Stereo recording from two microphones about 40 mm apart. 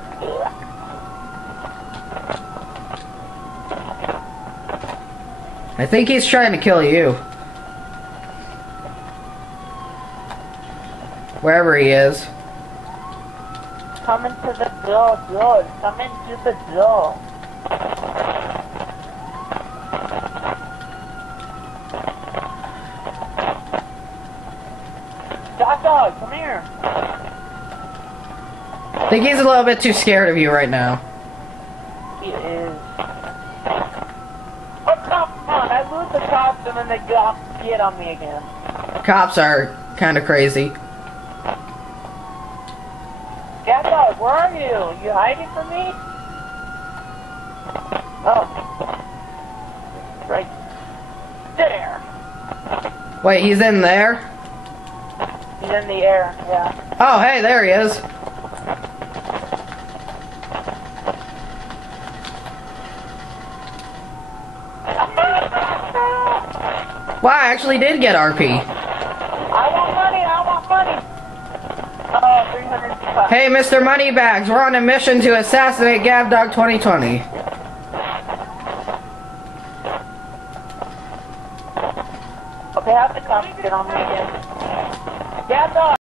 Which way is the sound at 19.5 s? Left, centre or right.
Right.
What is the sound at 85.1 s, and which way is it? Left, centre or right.
Vehicle, right.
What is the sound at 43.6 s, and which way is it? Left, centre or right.
Speech, right.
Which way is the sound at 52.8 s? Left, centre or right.
Right.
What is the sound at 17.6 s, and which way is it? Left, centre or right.
Music, right.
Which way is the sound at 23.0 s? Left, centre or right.
Right.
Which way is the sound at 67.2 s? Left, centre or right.
Right.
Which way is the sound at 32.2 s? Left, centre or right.
Right.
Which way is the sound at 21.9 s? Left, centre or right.
Right.